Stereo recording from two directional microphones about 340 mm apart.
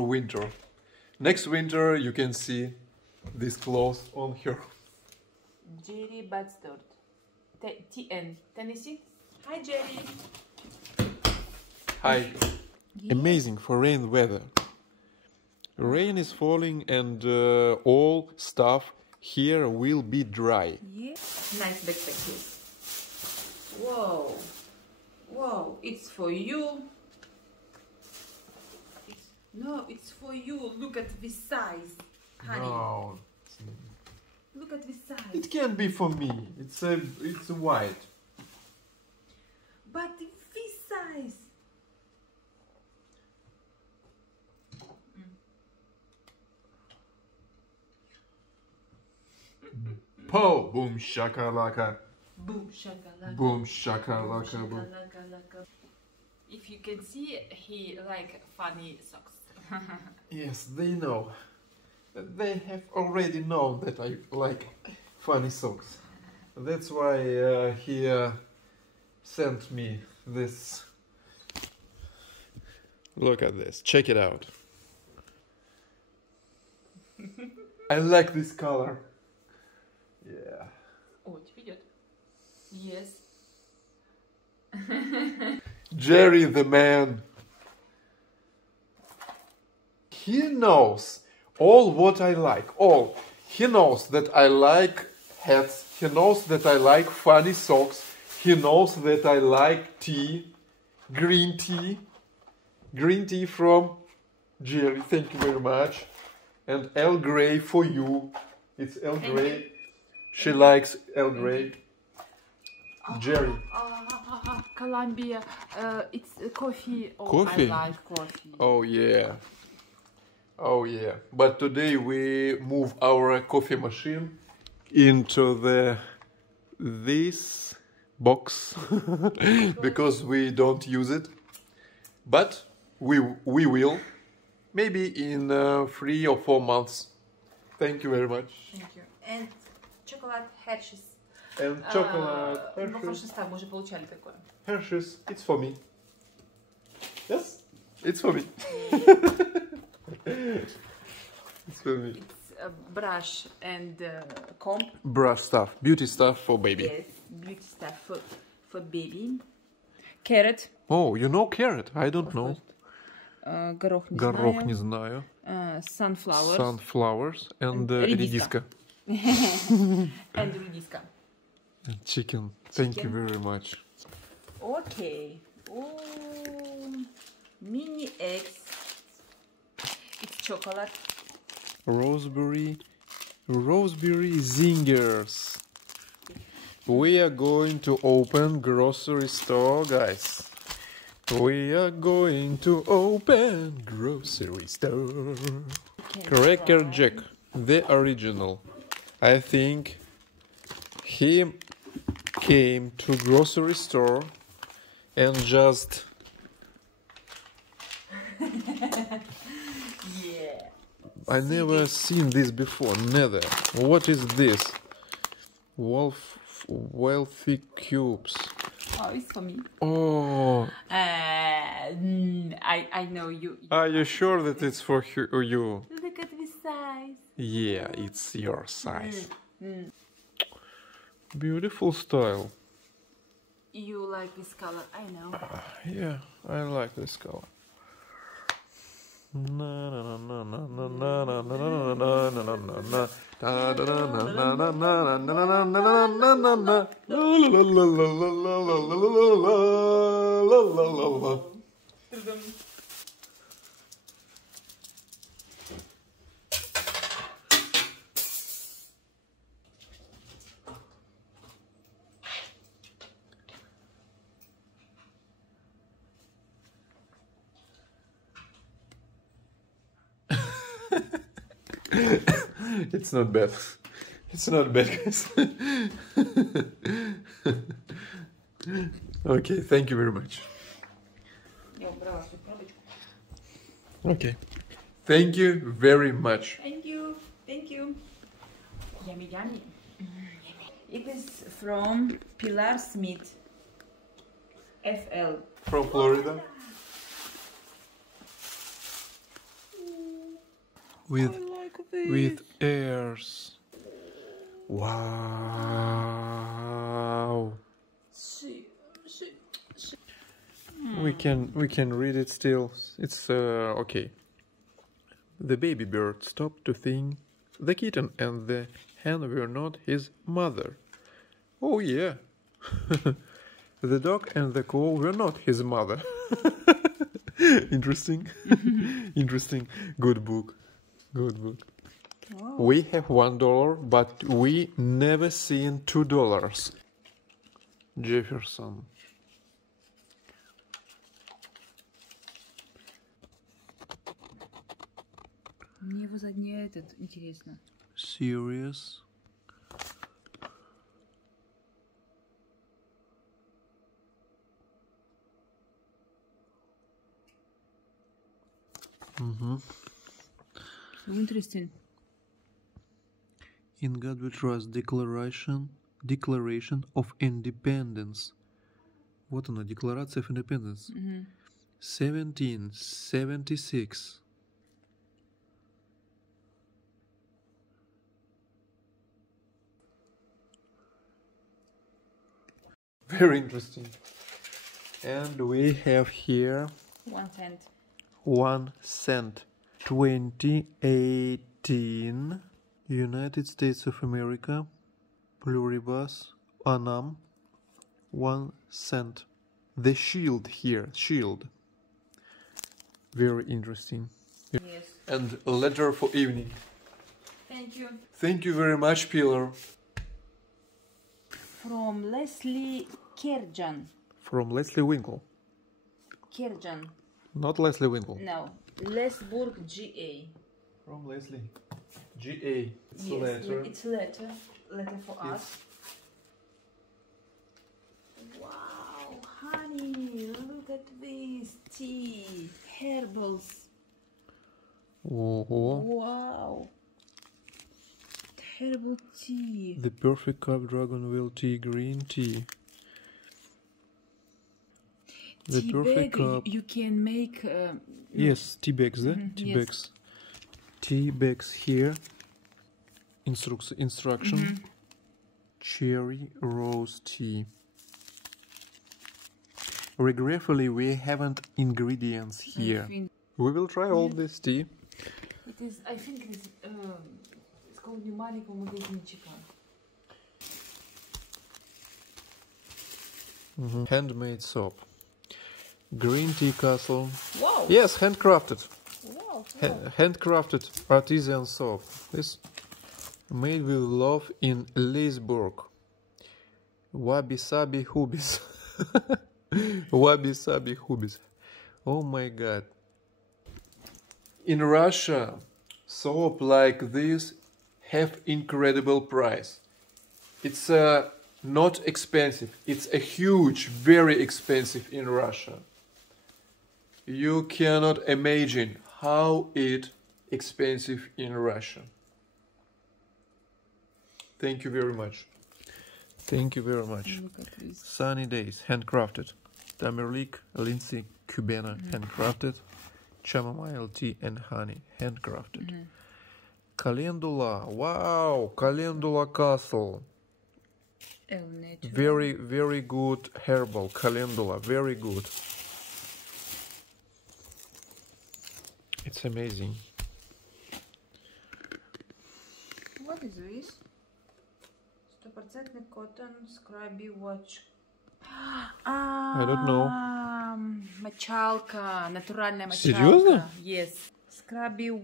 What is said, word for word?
winter. Next winter you can see this clothes on her. Jerry Bastard. T N. Tennessee. Hi Jerry. Hi. Amazing for rain weather. Rain is falling and uh, all stuff here will be dry. Yeah. Nice backpack here. Whoa. Whoa. It's for you. It's, no, it's for you. Look at this size, honey. No. Look at this size. It can't be for me. It's a, it's a white. But this size. Po, boom shakalaka. Boom shakalaka. Boom shakalaka. Boom shakalaka. If you can see, he like funny socks. Yes, they know. They have already known that I like funny socks. That's why uh, he uh, sent me this. Look at this. Check it out. I like this color. Yeah. Oh, it yes. Jerry the man. He knows all what I like. All. He knows that I like hats. He knows that I like funny socks. He knows that I like tea. Green tea. Green tea from Jerry. Thank you very much. And Earl Grey for you. It's Earl Grey. She likes Earl Grey. Oh, Jerry. Oh, oh, oh, Columbia. Uh, it's uh, coffee. Oh, coffee? I like coffee. Oh, yeah. Oh, yeah. But today we move our coffee machine into the this box because we don't use it. But we, we will. Maybe in uh, three or four months. Thank you very much. Thank you. And chocolate Hershey's. And chocolate uh, Hershey's. Мы уже получали такое. Hershey's, it's for me. Yes, it's for me. It's for me. It's a brush and uh, comb. Brush stuff, beauty stuff for baby. Yes, beauty stuff for for baby. Carrot. Oh, you know carrot? I don't know. Uh, горох не горох знаю. Не знаю. Uh, sunflowers. Sunflowers and uh, редиска. And редиска. And chicken. Thank chicken. You very much. Okay. Oh, mini eggs. It's chocolate. Roseberry. Roseberry zingers. We are going to open grocery store, guys. We are going to open grocery store. Cracker Jack, the original. I think he came to grocery store and just yeah. I never seen this before, never. What is this? Wolf wealthy cubes. Oh, it's for me. Oh. Uh, I I know you. Are you sure that it's for you? Look at this size. Yeah, it's your size. Mm. Mm. Beautiful style. You like this color, I know. Uh, yeah, I like this color. Na na na na na na na na na na na na na. Da da da na na na na na na na na na na. La la la la la la la la la la. It's not bad. It's not bad, guys. Okay, thank you very much. Okay. Thank you very much. Thank you. Thank you. Yummy, yummy. It is from Pilar Smith. F L. From Florida. With, like with ears. Wow. See, see, see. We can we can read it still. It's uh, okay. The baby bird stopped to think. The kitten and the hen were not his mother. Oh yeah. The dog and the cow were not his mother. Interesting. Interesting. Good book. Good book. Wow. We have one dollar, but we never seen two dollars. Jefferson. Мне его задний этот интересно. Serious. Mm-hmm. So interesting. In God we trust. Declaration, Declaration of Independence. Вот она, Declaration of Independence. Mm-hmm. seventeen seventy-six. Very interesting. And we have here one cent. One cent. twenty eighteen. United States of America. Pluribus Anam. One cent. The shield here. Shield. Very interesting. Yes. And a letter for evening. Thank you. Thank you very much, Pilar. From Leslie Kerjan. From Leslie Winkle. Kerjan. Not Leslie Winkle. No. Lesburg, G A. From Leslie. G A. It's yes, a letter. It's a letter. Letter for yes. us. Wow, honey, look at this tea. Herbals. Oh. Wow. Herbal tea. The perfect cup dragon wheel tea, green tea. The tea perfect bag, cup. You can make. Uh, yes, tea bags. Mm-hmm, eh? Tea yes. bags. Tea bags here. Instru instruction. Mm-hmm. Cherry rose tea. Regretfully, we haven't ingredients here. We will try all yeah. this tea. It is. I think it is. Uh, it's called маленького магазинчика. Mm-hmm. Handmade soap. Green tea castle. Wow. Yes, handcrafted. Wow. Ha handcrafted artisan soap. This made with love in Leesburg. Wabi sabi hubis. Wabi sabi hubis. Oh my god. In Russia, soap like this have incredible price. It's uh, not expensive. It's a huge, very expensive in Russia. You cannot imagine how it expensive in Russia. Thank you very much. Thank you very much. Sunny days, handcrafted. Tamerlake, Lindsay, Cubana, mm-hmm. handcrafted. Chamomile tea and honey, handcrafted. Mm-hmm. Calendula, wow, Calendula castle. Oh, very, very good herbal calendula, very good. It's amazing. What is this? one hundred percent cotton scrubby watch. I don't know. Мочалка, натуральная мочалка. Серьезно? Yes. Scrubby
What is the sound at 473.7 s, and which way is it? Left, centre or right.
Speech, centre.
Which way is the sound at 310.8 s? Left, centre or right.
Left.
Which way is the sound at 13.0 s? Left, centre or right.
Centre.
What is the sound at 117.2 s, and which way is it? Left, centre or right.
Speech, centre.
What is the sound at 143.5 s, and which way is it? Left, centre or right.
Speech, centre.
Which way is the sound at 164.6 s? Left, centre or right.
Centre.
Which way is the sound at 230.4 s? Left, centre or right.
Centre.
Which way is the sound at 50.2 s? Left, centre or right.
Centre.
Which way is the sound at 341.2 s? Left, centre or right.
Left.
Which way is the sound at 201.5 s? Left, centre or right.
Centre.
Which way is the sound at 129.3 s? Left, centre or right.
Left.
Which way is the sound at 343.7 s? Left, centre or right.
Centre.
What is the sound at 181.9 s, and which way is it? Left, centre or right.
Speech, left.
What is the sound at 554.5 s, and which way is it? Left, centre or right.
Speech, centre.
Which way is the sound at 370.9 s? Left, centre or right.
Left.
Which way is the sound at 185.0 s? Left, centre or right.
Centre.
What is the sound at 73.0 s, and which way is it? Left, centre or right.
Speech, left.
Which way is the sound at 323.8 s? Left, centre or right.
Centre.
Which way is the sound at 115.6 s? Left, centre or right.
Centre.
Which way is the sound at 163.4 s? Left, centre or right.
Left.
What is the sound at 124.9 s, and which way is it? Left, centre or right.
Speech, left.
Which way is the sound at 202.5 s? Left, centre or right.
Centre.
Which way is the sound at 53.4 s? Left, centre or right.
Centre.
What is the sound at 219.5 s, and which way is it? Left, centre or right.
Speech, centre.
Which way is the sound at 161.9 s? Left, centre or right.
Centre.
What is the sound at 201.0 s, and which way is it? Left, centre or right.
Speech, centre.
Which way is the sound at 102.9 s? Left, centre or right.
Centre.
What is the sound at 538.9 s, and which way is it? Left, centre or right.
Speech, centre.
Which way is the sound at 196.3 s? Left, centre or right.
Centre.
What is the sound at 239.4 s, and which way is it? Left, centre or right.
Mantra, centre.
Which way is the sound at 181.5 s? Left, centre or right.
Centre.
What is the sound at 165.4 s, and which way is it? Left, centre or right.
Speech, left.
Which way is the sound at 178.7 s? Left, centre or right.
Centre.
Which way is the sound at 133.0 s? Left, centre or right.
Centre.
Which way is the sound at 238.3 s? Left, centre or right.
Centre.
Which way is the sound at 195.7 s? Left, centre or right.
Centre.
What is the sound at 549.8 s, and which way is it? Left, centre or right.
Speech, centre.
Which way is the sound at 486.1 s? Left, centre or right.
Centre.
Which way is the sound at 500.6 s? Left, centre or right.
Centre.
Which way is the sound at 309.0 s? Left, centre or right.
Centre.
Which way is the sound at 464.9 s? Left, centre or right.
Left.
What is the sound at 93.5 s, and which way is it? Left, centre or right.
Speech, centre.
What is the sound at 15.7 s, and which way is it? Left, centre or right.
Speech, centre.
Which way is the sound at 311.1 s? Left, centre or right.
Centre.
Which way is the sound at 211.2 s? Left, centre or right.
Centre.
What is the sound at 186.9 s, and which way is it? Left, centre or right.
Speech, centre.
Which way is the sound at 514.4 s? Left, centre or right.
Centre.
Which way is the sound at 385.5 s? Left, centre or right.
Left.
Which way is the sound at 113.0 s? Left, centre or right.
Centre.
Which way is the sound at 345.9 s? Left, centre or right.
Left.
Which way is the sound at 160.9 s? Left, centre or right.
Centre.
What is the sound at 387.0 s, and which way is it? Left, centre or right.
Speech, left.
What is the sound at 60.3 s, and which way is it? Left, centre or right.
A man's voice, centre.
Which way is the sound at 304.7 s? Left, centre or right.
Centre.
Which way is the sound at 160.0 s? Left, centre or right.
Left.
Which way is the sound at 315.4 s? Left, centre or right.
Centre.